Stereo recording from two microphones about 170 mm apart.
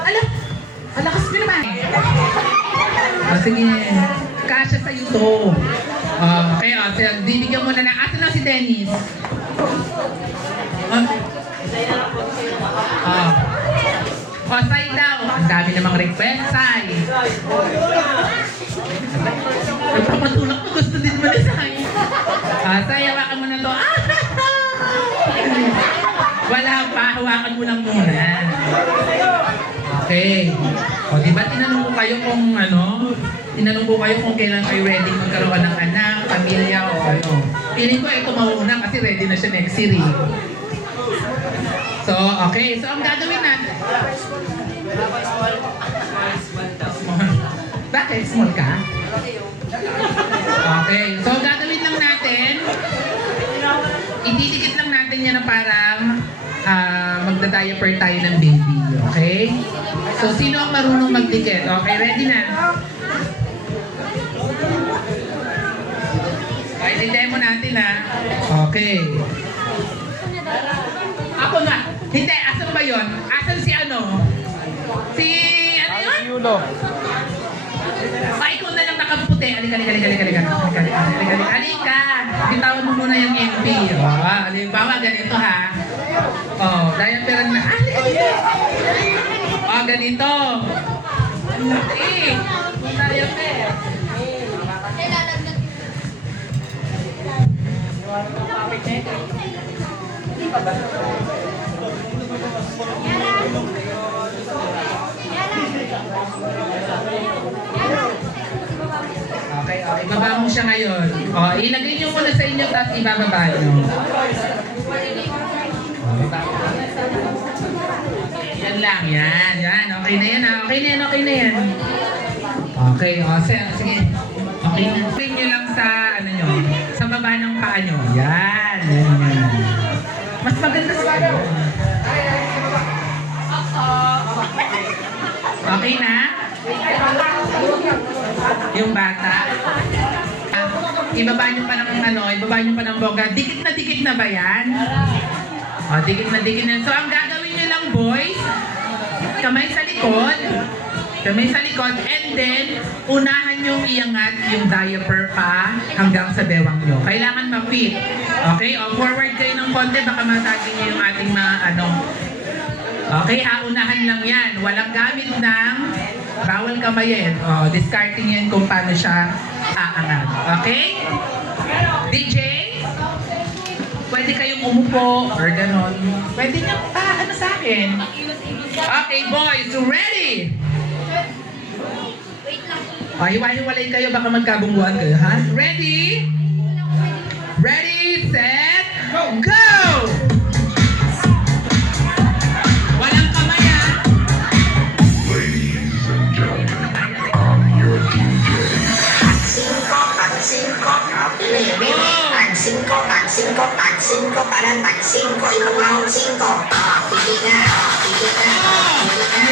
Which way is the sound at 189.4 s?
20° left (ahead or behind).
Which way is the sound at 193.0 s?
15° left (ahead or behind).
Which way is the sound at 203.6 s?
10° left (ahead or behind).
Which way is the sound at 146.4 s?
10° left (ahead or behind).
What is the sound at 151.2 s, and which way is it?
A man's voice, 10° left (ahead or behind).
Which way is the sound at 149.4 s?
10° left (ahead or behind).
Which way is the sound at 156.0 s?
10° left (ahead or behind).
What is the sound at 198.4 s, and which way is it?
Music, 10° left (ahead or behind).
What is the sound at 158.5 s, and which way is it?
A man's voice, 10° left (ahead or behind).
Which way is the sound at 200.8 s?
10° left (ahead or behind).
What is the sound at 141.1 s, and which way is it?
A man's voice, 15° left (ahead or behind).